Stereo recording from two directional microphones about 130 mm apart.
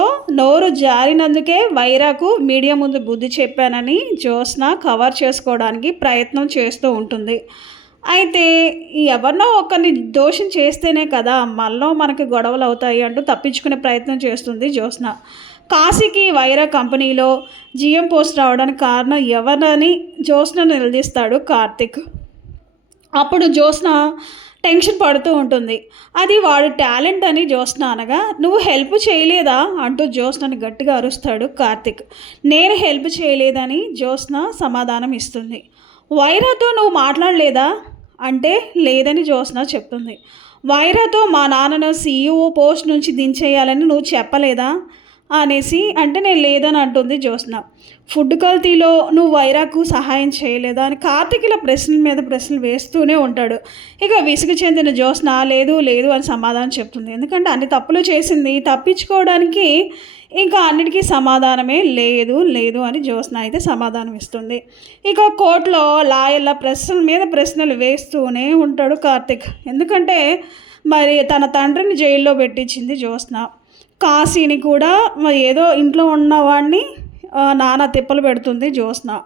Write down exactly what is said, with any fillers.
నోరు జారినందుకే వైరాకు మీడియా ముందు బుద్ధి చెప్పానని జ్యోత్స్న కవర్ చేసుకోవడానికి ప్రయత్నం చేస్తూ ఉంటుంది. అయితే ఎవరినో ఒకరిని దోషం చేస్తేనే కదా మళ్ళీ మనకి గొడవలు అవుతాయి అంటూ తప్పించుకునే ప్రయత్నం చేస్తుంది జ్యోత్స్న. కాశీకి వైరా కంపెనీలో జిఎం పోస్ట్ రావడానికి కారణం ఎవరని జ్యోత్స్న నిలదీస్తాడు కార్తిక్. అప్పుడు జ్యోత్స్న టెన్షన్ పడుతూ ఉంటుంది. అది వాడు టాలెంట్ అని జ్యోత్స్న అనగా, నువ్వు హెల్ప్ చేయలేదా అంటూ జ్యోత్స్నని గట్టిగా అరుస్తాడు కార్తిక్. నేను హెల్ప్ చేయలేదని జ్యోత్స్న సమాధానం ఇస్తుంది. వైరాతో నువ్వు మాట్లాడలేదా అంటే లేదని జ్యోత్స్న చెప్తుంది. వైరాతో మా నాన్నను సీఈఓ పోస్ట్ నుంచి దించేయాలని నువ్వు చెప్పలేదా అనేసి అంటే నేను లేదని అంటుంది జ్యోత్స్న. ఫుడ్ కల్తీలో నువ్వు వైరాకు సహాయం చేయలేదా అని కార్తిక్ ఇలా ప్రశ్నల మీద ప్రశ్నలు వేస్తూనే ఉంటాడు. ఇక విసుగు చెందిన జ్యోత్స్న లేదు లేదు అని సమాధానం చెప్తుంది. ఎందుకంటే అన్ని తప్పులు చేసింది, తప్పించుకోవడానికి ఇంకా అన్నిటికీ సమాధానమే లేదు లేదు అని జ్యోత్స్న అయితే సమాధానం ఇస్తుంది. ఇక కోర్టులో లాయర్ల ప్రశ్నల మీద ప్రశ్నలు వేస్తూనే ఉంటాడు కార్తిక్. ఎందుకంటే మరి తన తండ్రిని జైల్లో పెట్టించింది జ్యోత్స్న. కాశీని కూడా మరి ఏదో ఇంట్లో ఉన్నవాడిని నానా తిప్పలు పెడుతుంది జ్యోత్స్న.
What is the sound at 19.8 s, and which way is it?
A woman's voice, 40° right (ahead or behind).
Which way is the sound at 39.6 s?
45° right (ahead or behind).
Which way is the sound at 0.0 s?
50° right (ahead or behind).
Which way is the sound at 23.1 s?
45° right (ahead or behind).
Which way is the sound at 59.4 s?
45° right (ahead or behind).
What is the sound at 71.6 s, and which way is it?
Speech, 35° right (ahead or behind).